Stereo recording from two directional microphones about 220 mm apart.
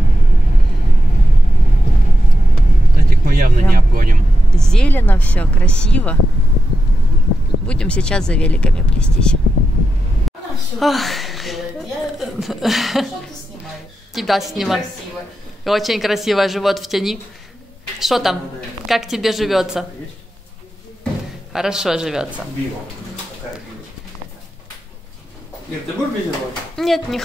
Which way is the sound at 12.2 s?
Centre (ahead or behind).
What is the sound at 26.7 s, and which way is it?
Speech, centre (ahead or behind).